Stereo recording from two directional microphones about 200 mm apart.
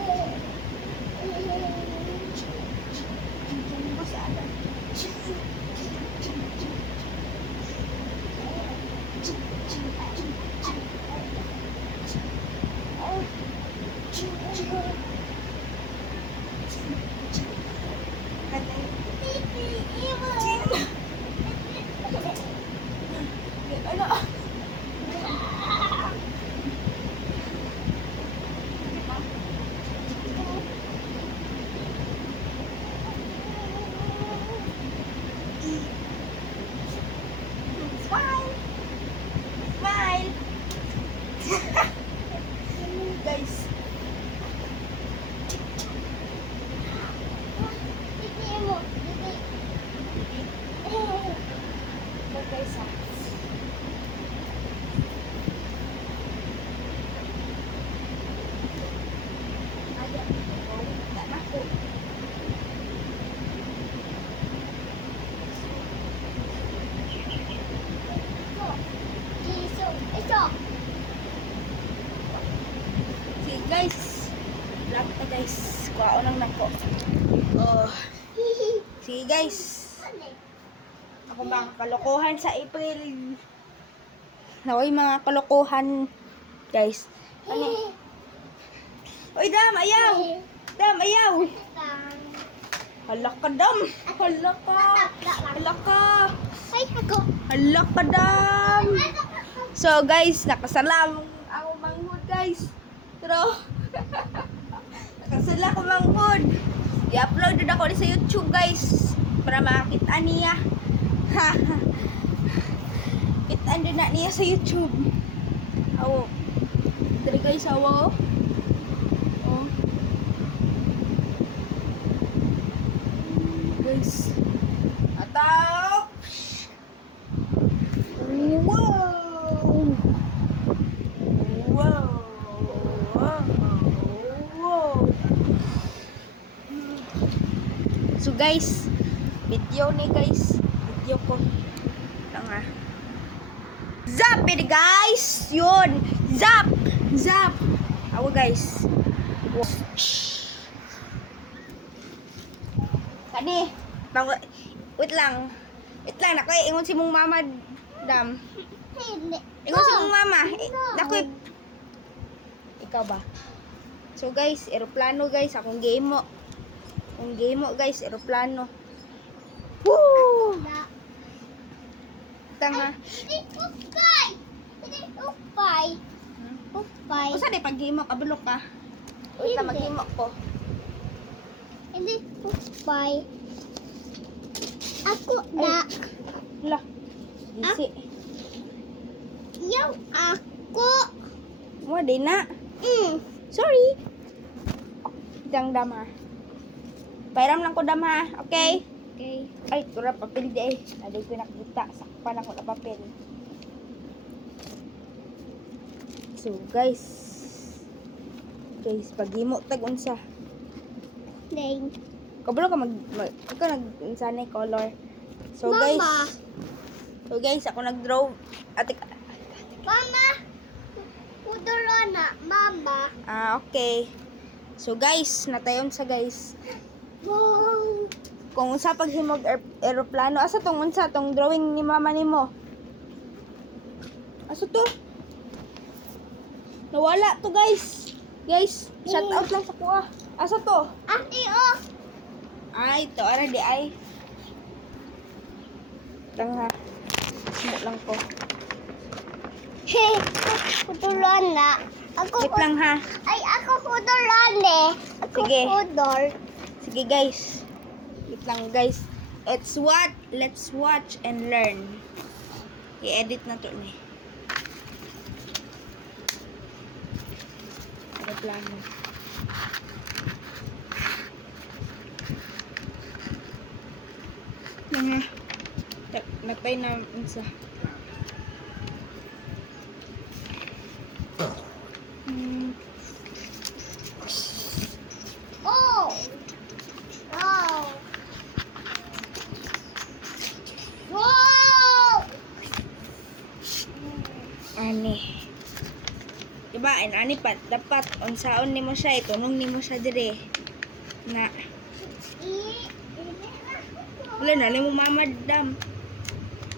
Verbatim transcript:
Guys, vlog na guys. Kuha lang na po. Oh. Sige guys. Ako mga kalokohan sa April. Ako'y mga kalokohan guys. Ano? Oy, dam, ayaw. Dam, ayaw. Hala ka, dam. Hala ka. Hala ka. Hala ka, dam. So guys, nakasalam ako manghud guys. Pero, nakasala ko manghod. I-upload din ako sa YouTube guys. Para makakita niya. Kitaan din na niya sa YouTube. Awo. Dari guys, awo. Oh. Guys. Atap. Wow. Wow. So guys, video ni guys, video ko lang ah. Zap it guys, yun, zap, zap. Awa guys. Kani, wait lang, wait lang, nakoy ingon si mong mama dam. Ingon si mong mama, nakoy Ikaw ba? So guys, eroplano guys, akong game mo. Akong game mo guys, eroplano. Woo! Tanga. Upay! Upay! Upay! Usa di pag game mo, kabulok ka. Uy, ta mag-game mo ko. Hindi, upay. Ako na. Hala. Disi. Yung ako. Mo di na. Mm. Sorry. Dang dama. Pairam lang ko dama, okay? Okay. Ay, tura papel di ay. Naday ko nakita. Sakpan ako na papel. So, guys. Guys, pag-imo tag-unsa. Dang. Kabalo ka mag... mag ikaw nag-unsanay color. So, Mama. guys. So, guys, ako nag-draw. Ate... Mama! Udolo na, Mama. Ah, okay. So, guys, natayon sa guys. Wow. Kung unsa paghimog er aeroplano, asa tong unsa tong drawing ni mama nimo? Asa to? Nawala to, guys. Guys, shout out lang sa kuha. Asa to? Ate, oh. Ay, ito ara di ay. Tanga. Smut lang ko. Hey, kudulan na. Ako Wait lang ha. Ay, ako kudulan eh. Ako Sige. Kudol. Sige guys. Wait lang guys. It's what? Let's watch and learn. I-edit na to ni. Ano plano? Nga. Natay na unsa. Hmm. Oh. Wow. Wow. Ani. Diba, an ani pa dapat unsaon nimo siya, itunong nimo siya dire. Na. Wala na mo mama dam.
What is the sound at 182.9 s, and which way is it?
A woman's voice, 20° left (ahead or behind).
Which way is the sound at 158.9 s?
20° right (ahead or behind).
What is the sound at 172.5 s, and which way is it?
A woman's voice, 20° left (ahead or behind).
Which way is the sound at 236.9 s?
30° right (ahead or behind).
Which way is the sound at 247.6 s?
5° left (ahead or behind).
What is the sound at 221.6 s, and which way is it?
A child's voice, 45° left (ahead or behind).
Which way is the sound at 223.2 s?
5° left (ahead or behind).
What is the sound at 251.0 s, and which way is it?
A child's voice, 30° left (ahead or behind).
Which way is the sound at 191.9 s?
10° right (ahead or behind).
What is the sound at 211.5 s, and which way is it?
A child's voice, 35° left (ahead or behind).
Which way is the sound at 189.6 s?
30° left (ahead or behind).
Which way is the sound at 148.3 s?
15° left (ahead or behind).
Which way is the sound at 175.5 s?
25° left (ahead or behind).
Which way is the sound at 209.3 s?
15° right (ahead or behind).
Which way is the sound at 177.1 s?
30° left (ahead or behind).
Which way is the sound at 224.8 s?
25° left (ahead or behind).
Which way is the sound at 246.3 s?
10° right (ahead or behind).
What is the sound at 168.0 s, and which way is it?
A woman's voice, 15° left (ahead or behind).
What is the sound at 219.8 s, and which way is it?
A child's voice, 30° left (ahead or behind).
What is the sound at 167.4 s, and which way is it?
A woman's voice, 40° left (ahead or behind).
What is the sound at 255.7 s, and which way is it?
Speech, 25° left (ahead or behind).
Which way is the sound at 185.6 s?
25° left (ahead or behind).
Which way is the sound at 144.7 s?
20° left (ahead or behind).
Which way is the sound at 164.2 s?
35° left (ahead or behind).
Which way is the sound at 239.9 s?
30° right (ahead or behind).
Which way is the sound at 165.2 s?
40° left (ahead or behind).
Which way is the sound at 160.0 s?
50° left (ahead or behind).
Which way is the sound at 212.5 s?
10° right (ahead or behind).